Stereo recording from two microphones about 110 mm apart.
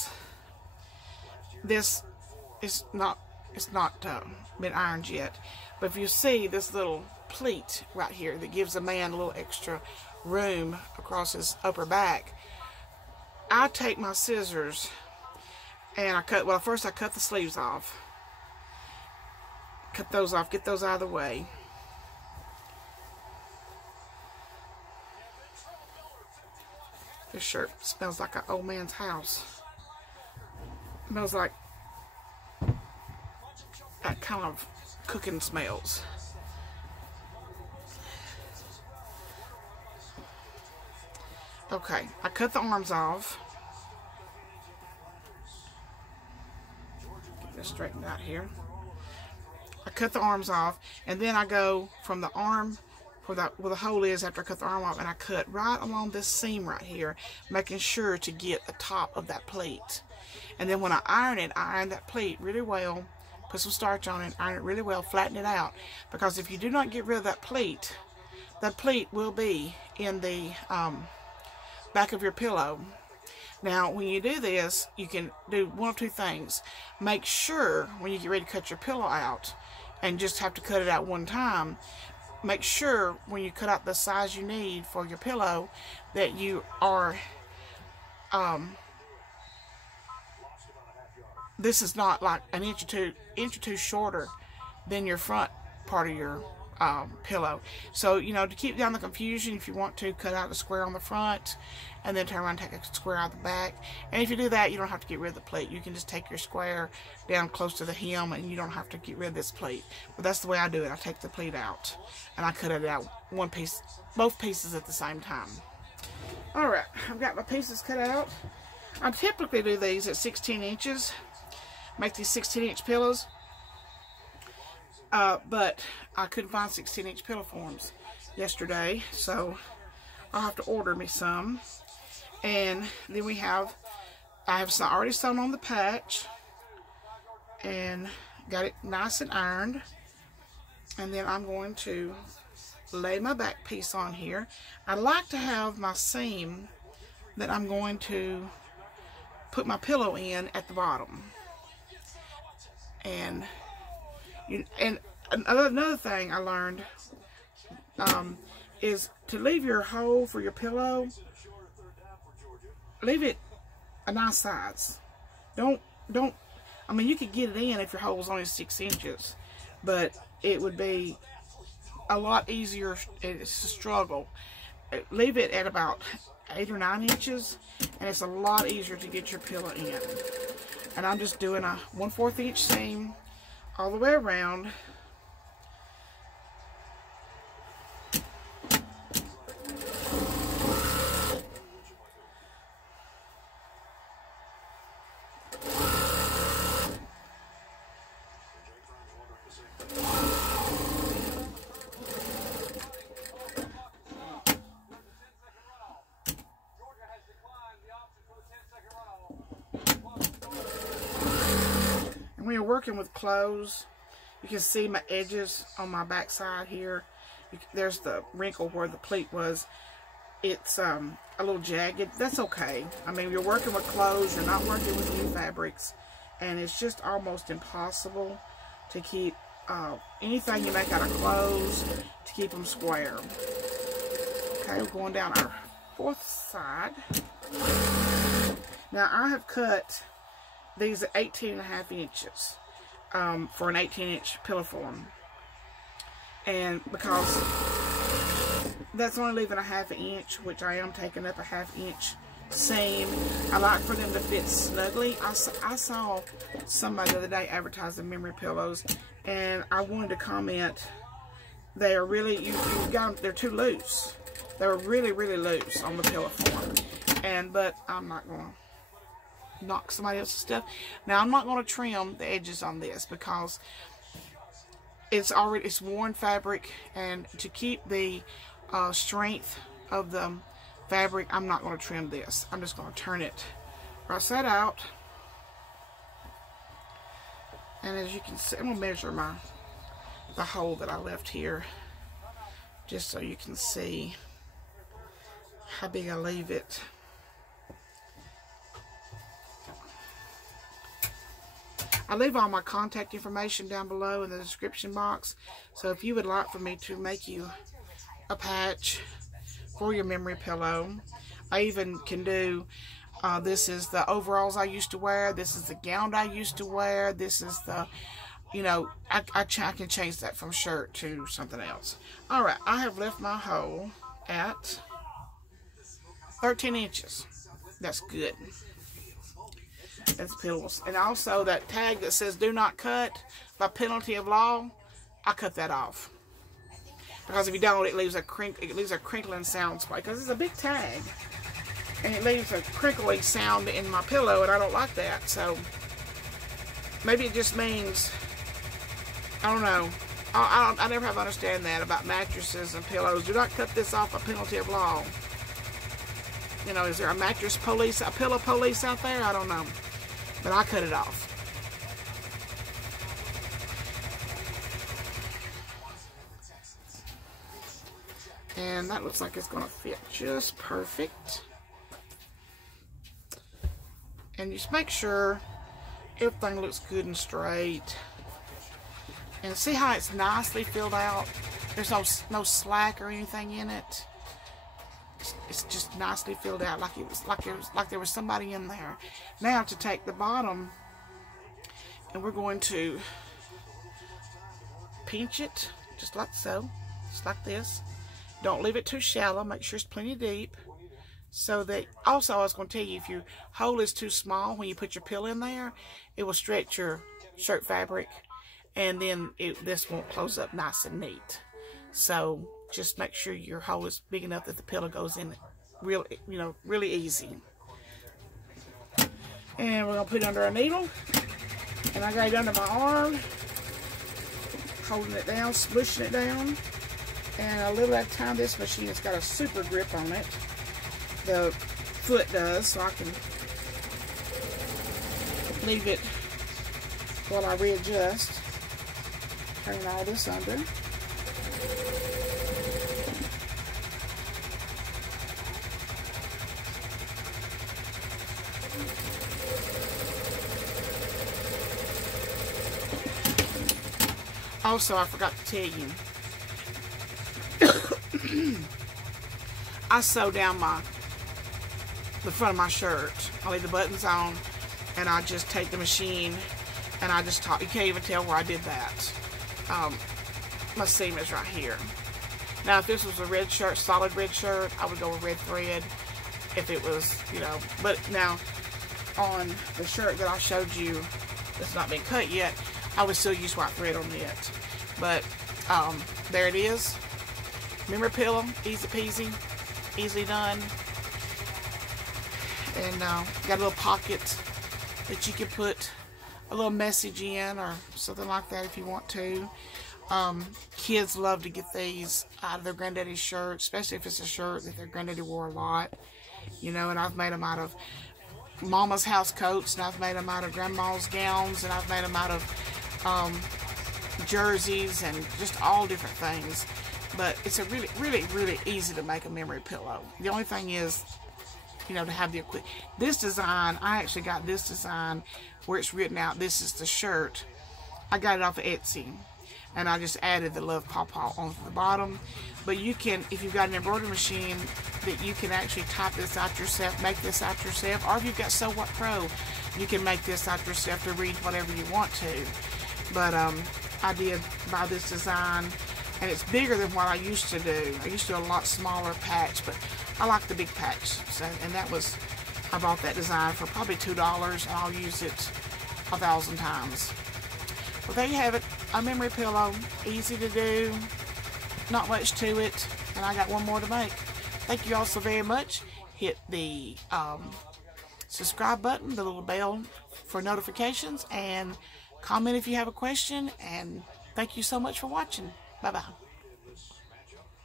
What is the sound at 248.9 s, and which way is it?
Speech, 20° left (ahead or behind).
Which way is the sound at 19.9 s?
10° left (ahead or behind).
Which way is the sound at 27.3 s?
5° left (ahead or behind).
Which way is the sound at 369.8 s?
15° left (ahead or behind).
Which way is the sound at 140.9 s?
5° left (ahead or behind).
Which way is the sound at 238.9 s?
25° left (ahead or behind).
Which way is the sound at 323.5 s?
Centre (ahead or behind).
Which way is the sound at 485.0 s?
Centre (ahead or behind).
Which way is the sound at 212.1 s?
20° left (ahead or behind).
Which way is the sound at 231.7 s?
20° left (ahead or behind).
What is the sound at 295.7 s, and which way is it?
Speech, centre (ahead or behind).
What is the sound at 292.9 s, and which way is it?
Speech, centre (ahead or behind).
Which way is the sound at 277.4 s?
5° left (ahead or behind).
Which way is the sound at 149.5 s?
5° left (ahead or behind).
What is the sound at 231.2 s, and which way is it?
Vehicle, 25° left (ahead or behind).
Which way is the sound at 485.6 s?
Centre (ahead or behind).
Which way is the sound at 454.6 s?
5° left (ahead or behind).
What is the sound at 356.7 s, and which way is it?
Speech, 5° left (ahead or behind).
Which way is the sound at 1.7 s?
Centre (ahead or behind).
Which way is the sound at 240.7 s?
15° left (ahead or behind).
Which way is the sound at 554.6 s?
Centre (ahead or behind).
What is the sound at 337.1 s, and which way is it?
Speech, 5° left (ahead or behind).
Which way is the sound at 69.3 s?
Centre (ahead or behind).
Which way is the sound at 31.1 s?
15° left (ahead or behind).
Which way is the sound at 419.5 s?
15° left (ahead or behind).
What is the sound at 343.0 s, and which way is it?
Speech, 5° left (ahead or behind).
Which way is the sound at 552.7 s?
10° left (ahead or behind).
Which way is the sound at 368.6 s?
5° left (ahead or behind).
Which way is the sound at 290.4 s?
Centre (ahead or behind).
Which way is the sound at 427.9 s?
30° left (ahead or behind).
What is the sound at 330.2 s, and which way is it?
Speech, 20° left (ahead or behind).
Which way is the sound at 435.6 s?
20° left (ahead or behind).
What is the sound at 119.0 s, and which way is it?
Speech, 15° left (ahead or behind).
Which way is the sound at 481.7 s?
5° right (ahead or behind).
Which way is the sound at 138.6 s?
5° left (ahead or behind).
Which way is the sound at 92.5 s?
Centre (ahead or behind).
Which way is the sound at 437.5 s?
35° left (ahead or behind).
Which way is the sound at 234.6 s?
20° left (ahead or behind).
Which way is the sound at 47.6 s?
Centre (ahead or behind).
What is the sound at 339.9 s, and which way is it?
Speech, 20° left (ahead or behind).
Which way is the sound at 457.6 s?
20° left (ahead or behind).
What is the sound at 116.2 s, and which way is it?
Speech, 15° left (ahead or behind).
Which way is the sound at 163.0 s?
15° left (ahead or behind).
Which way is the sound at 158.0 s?
15° left (ahead or behind).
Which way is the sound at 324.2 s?
Centre (ahead or behind).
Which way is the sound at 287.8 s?
15° left (ahead or behind).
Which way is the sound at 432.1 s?
25° left (ahead or behind).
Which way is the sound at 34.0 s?
10° left (ahead or behind).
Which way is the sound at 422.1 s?
20° left (ahead or behind).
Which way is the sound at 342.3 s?
30° left (ahead or behind).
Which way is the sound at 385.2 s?
Centre (ahead or behind).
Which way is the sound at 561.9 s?
Centre (ahead or behind).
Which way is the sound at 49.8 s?
Centre (ahead or behind).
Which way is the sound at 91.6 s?
Centre (ahead or behind).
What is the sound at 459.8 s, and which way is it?
Speech, centre (ahead or behind).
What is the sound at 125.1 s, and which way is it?
Speech, 15° left (ahead or behind).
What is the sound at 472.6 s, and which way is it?
Speech, 10° right (ahead or behind).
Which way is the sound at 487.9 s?
Centre (ahead or behind).